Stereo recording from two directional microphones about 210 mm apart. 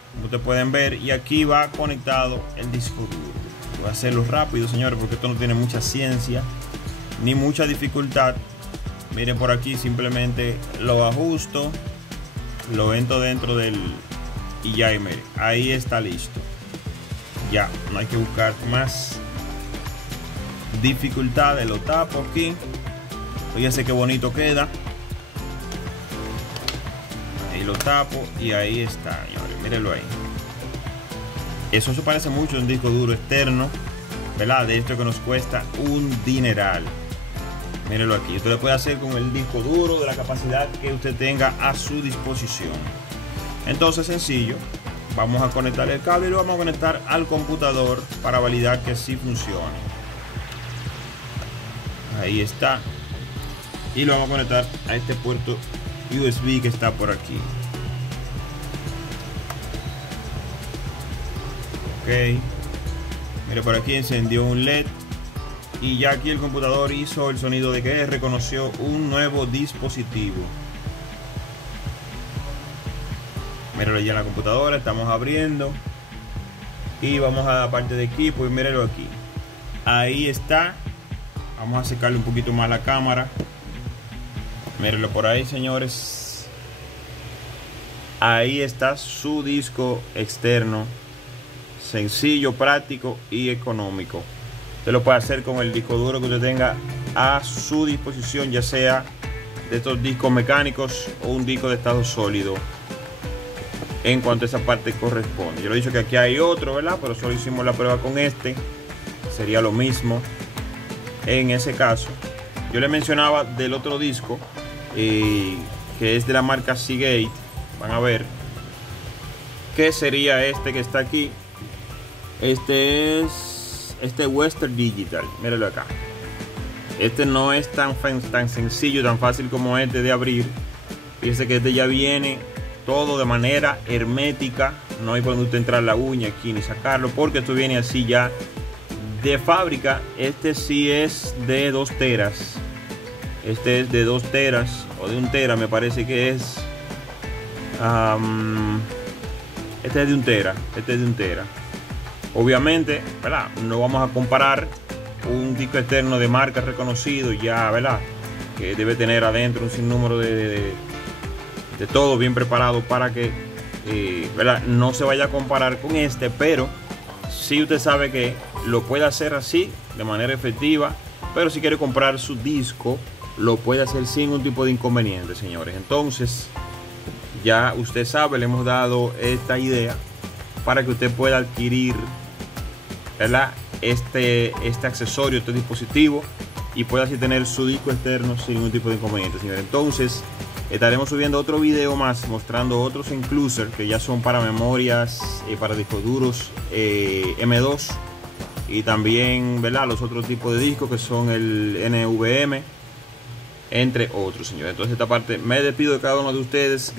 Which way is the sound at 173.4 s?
20° left (ahead or behind).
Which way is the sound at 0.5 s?
50° left (ahead or behind).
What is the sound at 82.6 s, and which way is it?
Speech, 45° left (ahead or behind).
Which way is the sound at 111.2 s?
10° right (ahead or behind).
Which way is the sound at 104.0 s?
Centre (ahead or behind).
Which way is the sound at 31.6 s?
45° left (ahead or behind).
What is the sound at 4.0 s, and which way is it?
Speech, 50° left (ahead or behind).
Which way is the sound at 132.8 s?
5° left (ahead or behind).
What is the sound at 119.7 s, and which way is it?
Speech, centre (ahead or behind).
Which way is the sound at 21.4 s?
45° left (ahead or behind).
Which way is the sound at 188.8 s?
10° left (ahead or behind).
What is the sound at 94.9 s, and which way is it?
Speech, 10° right (ahead or behind).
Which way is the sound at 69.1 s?
50° left (ahead or behind).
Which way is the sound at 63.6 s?
45° left (ahead or behind).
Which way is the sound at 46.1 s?
50° left (ahead or behind).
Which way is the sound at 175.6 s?
5° left (ahead or behind).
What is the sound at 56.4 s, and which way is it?
Speech, 45° left (ahead or behind).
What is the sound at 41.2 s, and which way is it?
Speech, 50° left (ahead or behind).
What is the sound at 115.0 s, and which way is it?
Music, 10° left (ahead or behind).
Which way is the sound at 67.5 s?
50° left (ahead or behind).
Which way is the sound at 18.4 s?
50° left (ahead or behind).